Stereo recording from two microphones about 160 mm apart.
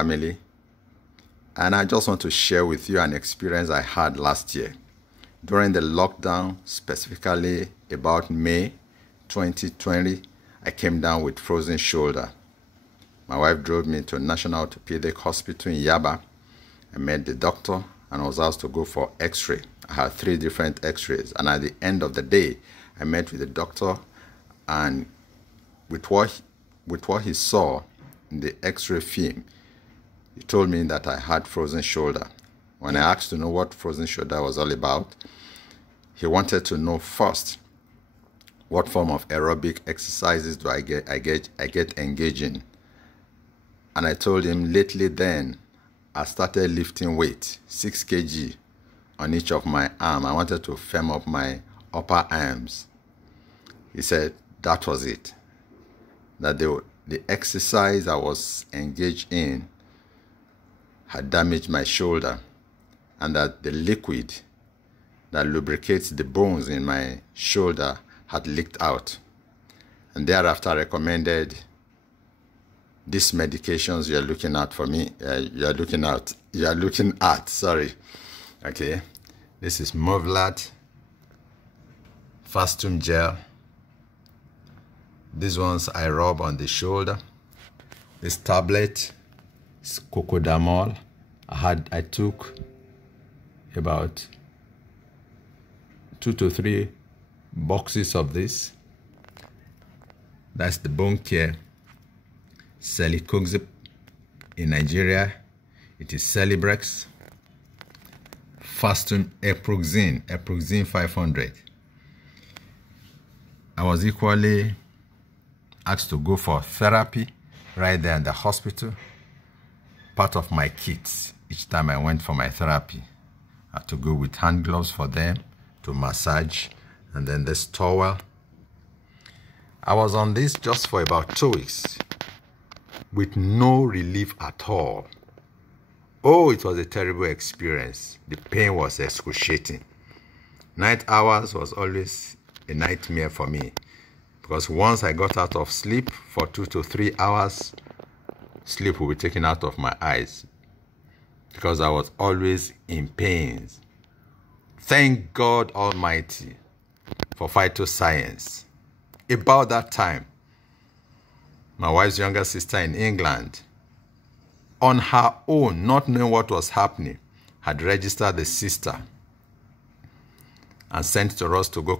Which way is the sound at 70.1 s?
5° right (ahead or behind).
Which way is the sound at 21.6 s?
5° right (ahead or behind).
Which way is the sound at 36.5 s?
5° right (ahead or behind).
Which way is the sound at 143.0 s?
5° left (ahead or behind).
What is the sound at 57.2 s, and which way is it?
Speech, 10° left (ahead or behind).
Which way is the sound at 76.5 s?
10° left (ahead or behind).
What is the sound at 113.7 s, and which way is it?
Speech, 5° right (ahead or behind).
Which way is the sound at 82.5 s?
5° right (ahead or behind).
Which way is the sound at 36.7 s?
15° left (ahead or behind).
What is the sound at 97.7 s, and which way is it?
Speech, 35° left (ahead or behind).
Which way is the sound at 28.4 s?
Centre (ahead or behind).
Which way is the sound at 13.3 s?
5° right (ahead or behind).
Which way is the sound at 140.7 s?
5° left (ahead or behind).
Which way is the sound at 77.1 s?
Centre (ahead or behind).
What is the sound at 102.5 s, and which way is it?
Clicking, 5° right (ahead or behind).